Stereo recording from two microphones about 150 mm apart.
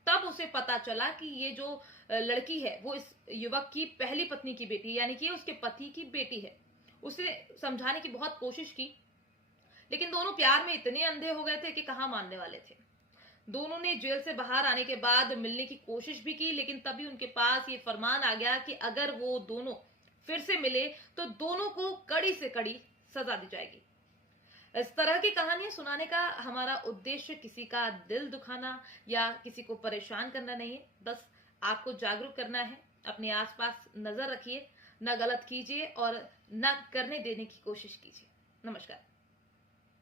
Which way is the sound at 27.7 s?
15° left (ahead or behind).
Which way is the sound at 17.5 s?
15° left (ahead or behind).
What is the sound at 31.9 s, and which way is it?
Speech, 10° left (ahead or behind).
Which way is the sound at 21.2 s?
10° left (ahead or behind).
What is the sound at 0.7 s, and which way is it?
A woman's voice, 15° left (ahead or behind).